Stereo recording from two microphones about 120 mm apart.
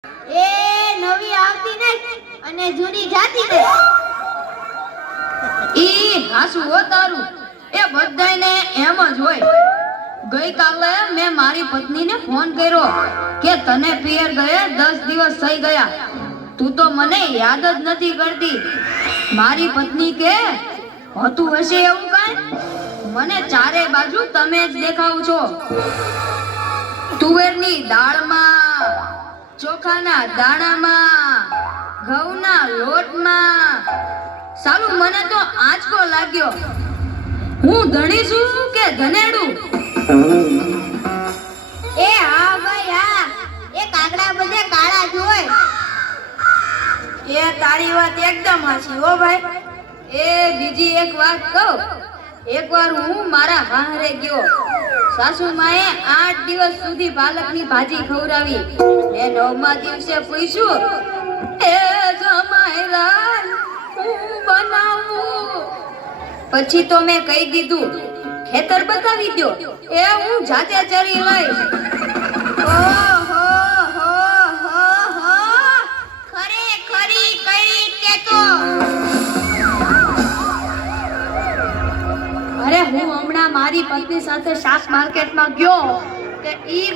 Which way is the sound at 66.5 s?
30° left (ahead or behind).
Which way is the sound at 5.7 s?
20° left (ahead or behind).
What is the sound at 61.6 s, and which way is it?
Carnatic music, 30° left (ahead or behind).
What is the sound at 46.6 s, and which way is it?
Crow, 30° left (ahead or behind).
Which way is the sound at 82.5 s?
30° left (ahead or behind).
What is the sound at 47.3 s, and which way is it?
A woman's voice, 30° left (ahead or behind).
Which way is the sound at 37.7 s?
35° left (ahead or behind).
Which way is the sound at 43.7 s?
30° left (ahead or behind).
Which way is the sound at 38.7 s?
35° left (ahead or behind).